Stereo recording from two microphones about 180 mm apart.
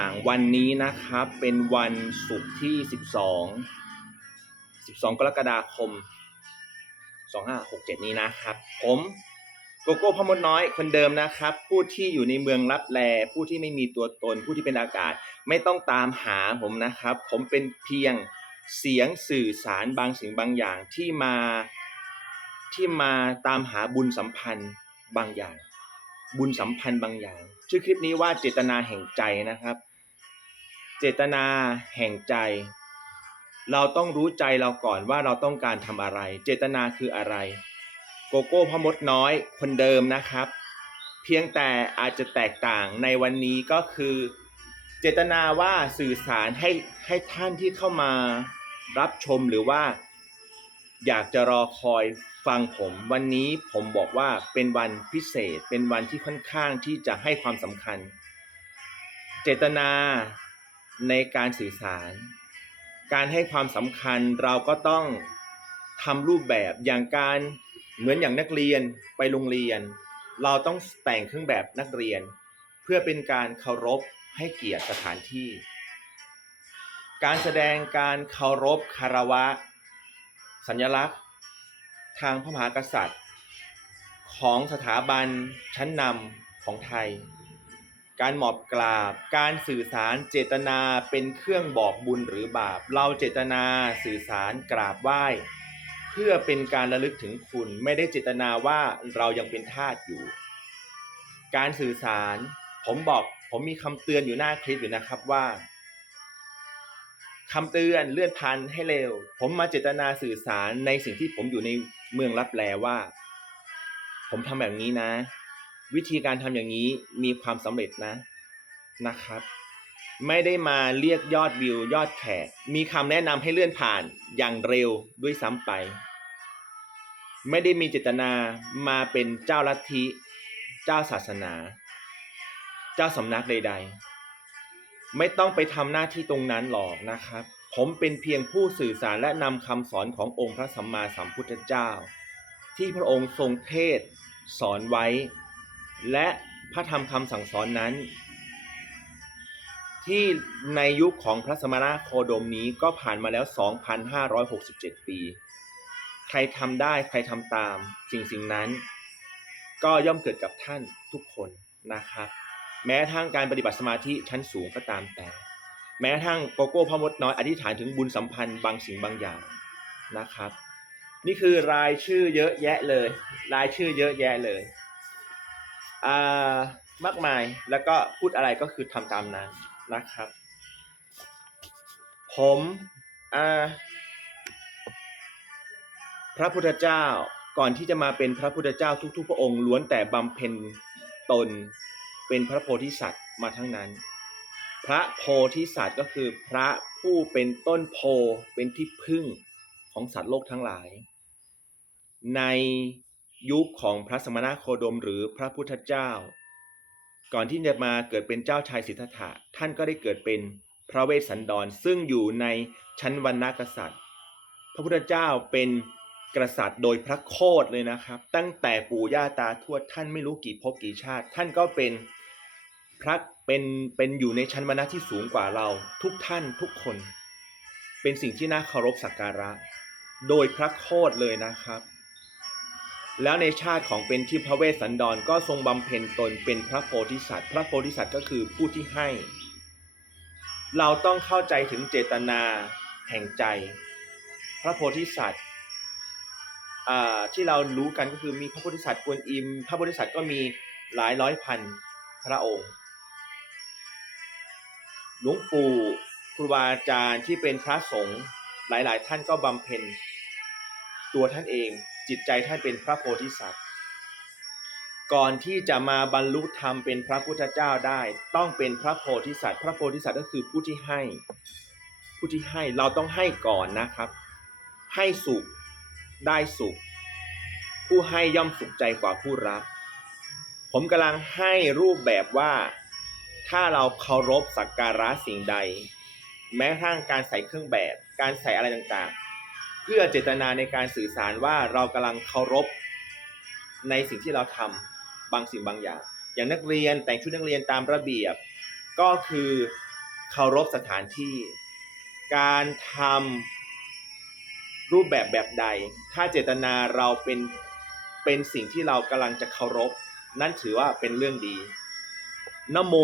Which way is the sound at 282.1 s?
Centre (ahead or behind).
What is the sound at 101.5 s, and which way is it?
Speech, 5° left (ahead or behind).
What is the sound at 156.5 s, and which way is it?
Speech, 5° left (ahead or behind).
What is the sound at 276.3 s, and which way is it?
Speech, 5° left (ahead or behind).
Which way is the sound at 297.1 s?
45° right (ahead or behind).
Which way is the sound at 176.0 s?
10° left (ahead or behind).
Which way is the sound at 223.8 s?
5° left (ahead or behind).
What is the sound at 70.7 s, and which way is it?
Speech, 10° left (ahead or behind).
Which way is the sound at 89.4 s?
5° left (ahead or behind).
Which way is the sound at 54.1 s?
5° left (ahead or behind).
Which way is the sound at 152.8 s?
5° left (ahead or behind).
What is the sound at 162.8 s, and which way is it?
Speech, 5° left (ahead or behind).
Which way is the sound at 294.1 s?
45° right (ahead or behind).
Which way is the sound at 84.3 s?
5° left (ahead or behind).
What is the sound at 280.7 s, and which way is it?
Speech, centre (ahead or behind).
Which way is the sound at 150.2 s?
5° left (ahead or behind).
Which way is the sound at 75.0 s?
5° left (ahead or behind).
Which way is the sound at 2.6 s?
50° right (ahead or behind).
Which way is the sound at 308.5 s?
45° right (ahead or behind).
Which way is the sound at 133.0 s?
5° left (ahead or behind).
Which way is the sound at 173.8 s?
50° right (ahead or behind).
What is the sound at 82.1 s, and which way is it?
A man's voice, 5° left (ahead or behind).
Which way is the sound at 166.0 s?
5° left (ahead or behind).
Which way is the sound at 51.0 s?
5° left (ahead or behind).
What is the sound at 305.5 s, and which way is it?
Speech, 10° left (ahead or behind).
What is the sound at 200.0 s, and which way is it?
Speech, 10° left (ahead or behind).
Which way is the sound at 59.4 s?
5° left (ahead or behind).